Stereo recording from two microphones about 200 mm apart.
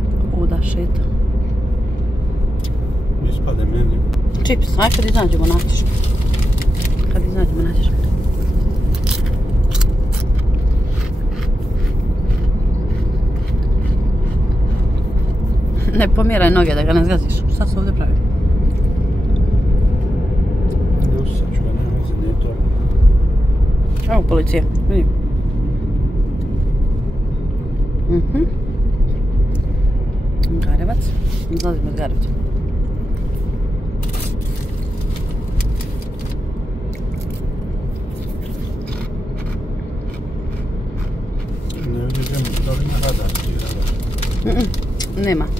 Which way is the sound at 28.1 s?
10° left (ahead or behind).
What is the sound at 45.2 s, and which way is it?
Speech, 15° left (ahead or behind).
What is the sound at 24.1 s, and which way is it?
Speech, 5° left (ahead or behind).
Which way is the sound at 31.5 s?
Centre (ahead or behind).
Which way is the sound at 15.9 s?
10° left (ahead or behind).